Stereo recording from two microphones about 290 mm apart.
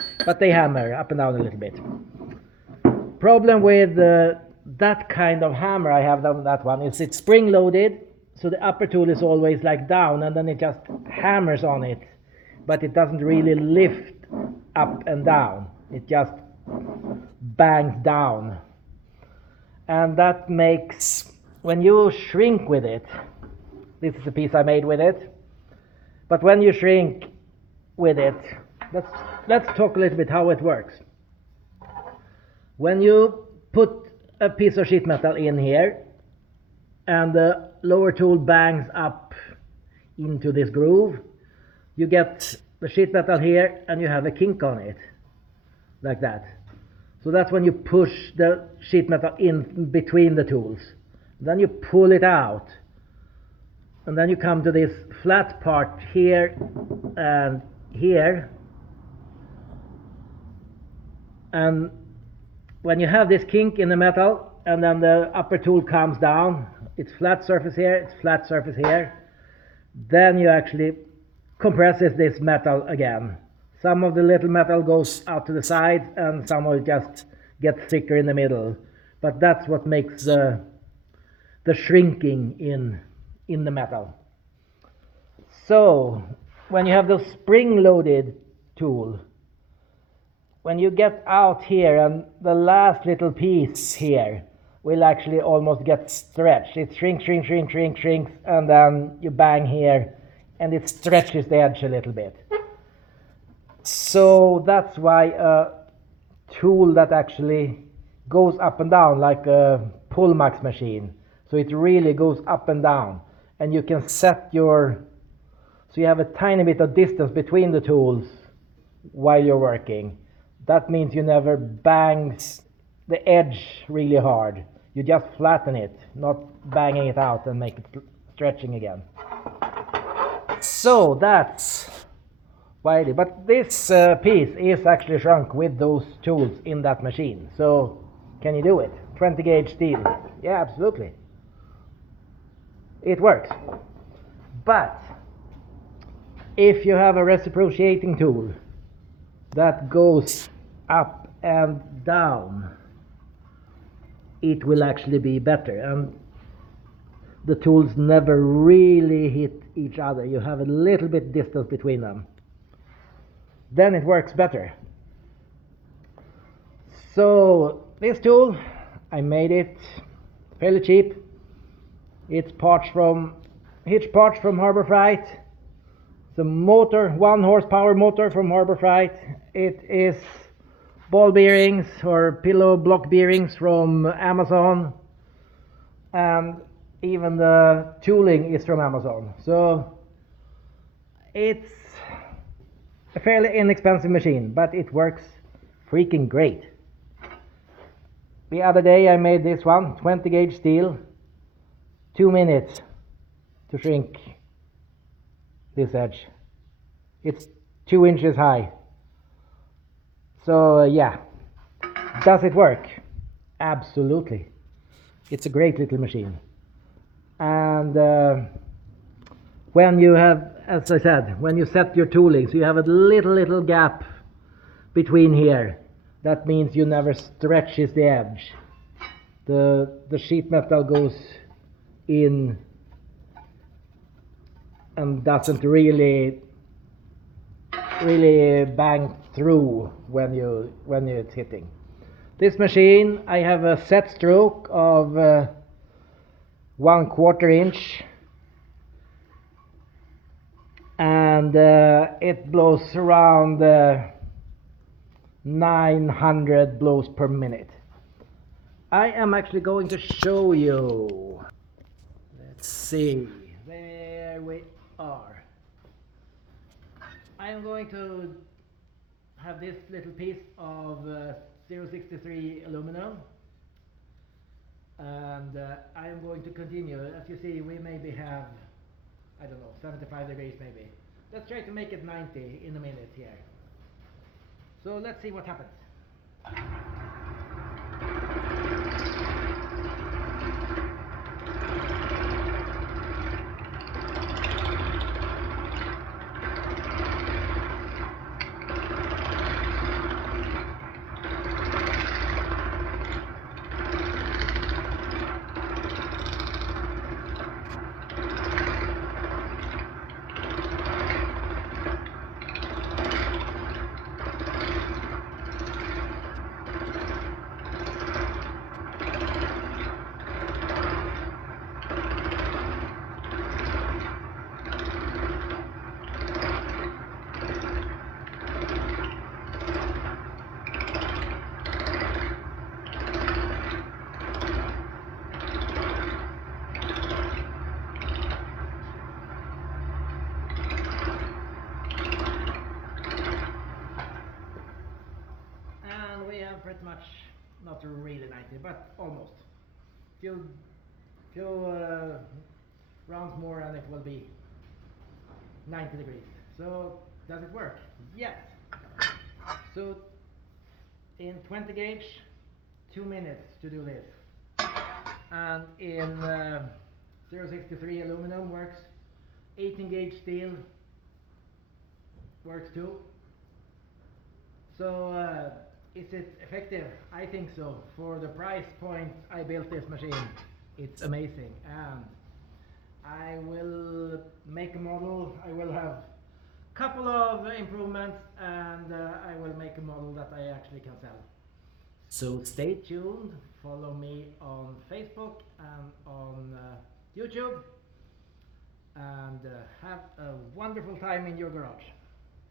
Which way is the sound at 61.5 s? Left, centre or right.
Centre.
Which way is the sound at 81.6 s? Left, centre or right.
Centre.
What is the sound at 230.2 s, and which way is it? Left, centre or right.
A man's voice, centre.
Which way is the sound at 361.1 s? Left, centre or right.
Right.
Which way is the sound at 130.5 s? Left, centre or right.
Centre.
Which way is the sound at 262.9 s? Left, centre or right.
Right.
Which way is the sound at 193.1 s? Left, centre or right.
Right.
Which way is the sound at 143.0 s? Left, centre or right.
Centre.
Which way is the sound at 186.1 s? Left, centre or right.
Centre.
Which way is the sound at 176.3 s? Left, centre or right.
Centre.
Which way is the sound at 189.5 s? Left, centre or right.
Centre.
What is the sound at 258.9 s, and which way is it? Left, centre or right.
A man's voice, centre.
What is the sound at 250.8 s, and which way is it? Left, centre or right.
A man's voice, right.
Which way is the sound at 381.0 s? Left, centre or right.
Right.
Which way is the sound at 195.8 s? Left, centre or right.
Centre.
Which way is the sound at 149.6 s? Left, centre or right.
Centre.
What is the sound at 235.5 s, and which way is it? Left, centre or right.
Speech, centre.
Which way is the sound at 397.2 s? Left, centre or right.
Right.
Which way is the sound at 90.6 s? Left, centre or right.
Centre.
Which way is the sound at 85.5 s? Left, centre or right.
Right.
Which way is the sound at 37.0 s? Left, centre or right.
Centre.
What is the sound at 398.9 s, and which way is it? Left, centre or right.
A man's voice, right.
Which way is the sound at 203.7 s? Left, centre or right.
Centre.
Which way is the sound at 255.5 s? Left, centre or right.
Right.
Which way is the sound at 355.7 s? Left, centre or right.
Right.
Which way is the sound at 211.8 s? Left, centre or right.
Centre.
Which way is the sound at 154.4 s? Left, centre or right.
Centre.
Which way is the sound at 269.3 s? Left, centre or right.
Right.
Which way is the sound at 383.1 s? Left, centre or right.
Right.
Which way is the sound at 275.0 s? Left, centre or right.
Right.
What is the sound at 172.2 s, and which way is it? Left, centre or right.
Speech, centre.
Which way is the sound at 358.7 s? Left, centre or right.
Centre.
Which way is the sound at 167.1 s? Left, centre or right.
Centre.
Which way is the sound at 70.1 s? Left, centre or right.
Centre.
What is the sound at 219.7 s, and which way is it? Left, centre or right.
A man's voice, right.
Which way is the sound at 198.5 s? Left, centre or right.
Centre.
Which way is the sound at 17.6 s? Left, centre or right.
Centre.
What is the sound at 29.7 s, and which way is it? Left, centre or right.
Speech, centre.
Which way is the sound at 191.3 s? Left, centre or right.
Centre.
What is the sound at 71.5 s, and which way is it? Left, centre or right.
Speech, centre.